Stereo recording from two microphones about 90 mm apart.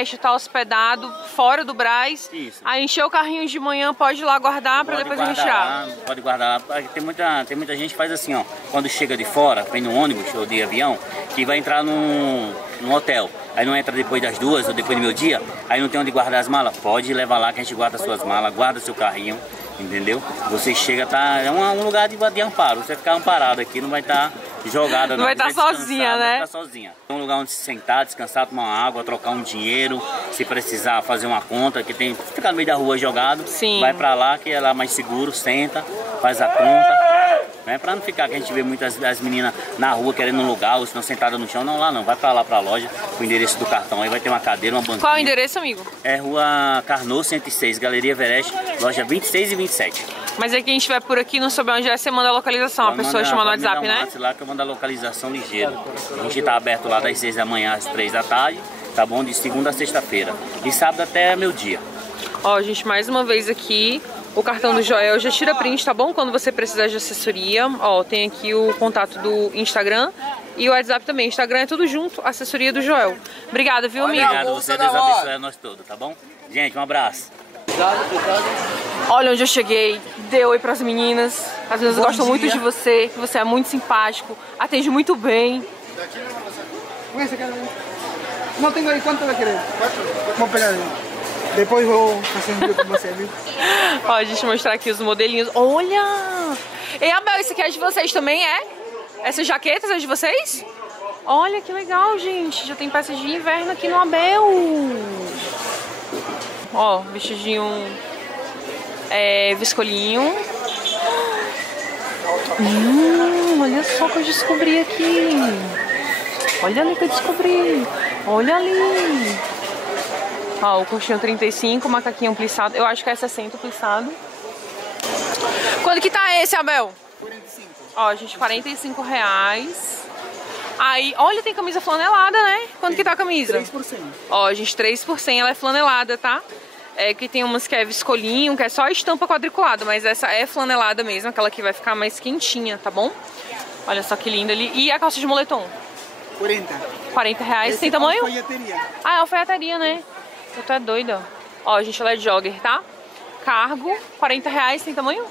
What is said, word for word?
Está hospedado fora do Brás. Isso. Aí encher o carrinho de manhã, pode ir lá guardar para depois retirar. Pode guardar. Tem muita, tem muita gente que faz assim, ó. Quando chega de fora, vem no ônibus ou de avião, que vai entrar num, num hotel. Aí não entra depois das duas ou depois do meu dia, aí não tem onde guardar as malas. Pode levar lá que a gente guarda as suas malas, guarda seu carrinho, entendeu? Você chega, tá, é um, um lugar de, de amparo. Você ficar amparado aqui, não vai estar tá jogada, não. Não vai estar tá sozinha, né? Não vai estar tá sozinha. É um lugar onde se sentar, descansar, tomar uma água, trocar um dinheiro, se precisar fazer uma conta, que tem ficar no meio da rua jogado. Sim. Vai pra lá, que é lá mais seguro, senta, faz a conta. Né? Pra não ficar, que a gente vê muitas das meninas na rua querendo um lugar, ou se não sentada no chão, não, lá não, vai pra lá pra loja, o endereço do cartão, aí vai ter uma cadeira, uma banquinha. Qual é o endereço, amigo? É Rua Carnot cento e seis, Galeria Everest, loja vinte e seis e vinte e sete. Mas é que a gente vai por aqui, não souber onde é, você manda a localização, a pessoa chama no WhatsApp, né? Lá que eu mando a localização ligeira. A gente tá aberto lá das seis da manhã às três da tarde, tá bom? De segunda a sexta-feira. E sábado até meio dia. Ó, gente, mais uma vez aqui, o cartão do Joel, já tira print, tá bom? Quando você precisar de assessoria, ó, tem aqui o contato do Instagram e o WhatsApp também. Instagram é tudo junto, assessoria do Joel. Obrigada, viu, amigo? Obrigado, você, Deus abençoe a nós todos, tá bom? Gente, um abraço. Olha onde eu cheguei, dê oi pras meninas. As meninas Bom gostam dia. muito de você, você é muito simpático, atende muito bem. Não tenho aí, quanto vai querer? Vamos pegar aí. Depois vou fazer um vídeo com você, viu? Ó, a gente mostrar aqui os modelinhos. Olha! Ei, Abel, isso aqui é de vocês também, é? Essas jaquetas é de vocês? Olha que legal, gente. Já tem peças de inverno aqui no Abel. Ó, vestidinho é, viscolinho. Hum, olha só que eu descobri aqui. Olha ali que eu descobri. Olha ali. Ó, o coxinho trinta e cinco, macaquinho plissado. Eu acho que é sessenta plissado. Quanto que tá esse, Abel? quarenta e cinco. Ó, gente, quarenta e cinco reais. Aí, olha, tem camisa flanelada, né? Quanto que tá a camisa? três por cento. Ó, gente, três por cento, ela é flanelada, tá? É que tem umas que é viscolinho, que é só estampa quadriculada, mas essa é flanelada mesmo, aquela que vai ficar mais quentinha, tá bom? Olha só que linda ali. E a calça de moletom? quarenta. quarenta reais. Esse tem tamanho? Alfaiataria. Ah, é alfaiataria, né? Eu tô é doida. Ó, gente, ela é jogger, tá? Cargo, quarenta reais, tem tamanho?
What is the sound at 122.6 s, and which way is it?
A woman's voice, 10° left (ahead or behind).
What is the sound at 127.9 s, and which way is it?
A woman's voice, centre (ahead or behind).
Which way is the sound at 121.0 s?
5° left (ahead or behind).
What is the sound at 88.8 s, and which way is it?
Speech, 5° left (ahead or behind).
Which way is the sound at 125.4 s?
10° left (ahead or behind).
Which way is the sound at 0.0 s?
Centre (ahead or behind).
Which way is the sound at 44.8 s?
5° left (ahead or behind).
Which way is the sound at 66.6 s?
Centre (ahead or behind).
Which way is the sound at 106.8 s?
Centre (ahead or behind).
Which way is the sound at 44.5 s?
15° left (ahead or behind).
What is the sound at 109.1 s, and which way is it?
Speech, 5° left (ahead or behind).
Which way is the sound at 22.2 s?
10° left (ahead or behind).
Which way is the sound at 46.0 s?
15° left (ahead or behind).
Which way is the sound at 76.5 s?
10° left (ahead or behind).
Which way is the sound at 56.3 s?
10° left (ahead or behind).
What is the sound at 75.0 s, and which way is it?
A man's voice, 20° left (ahead or behind).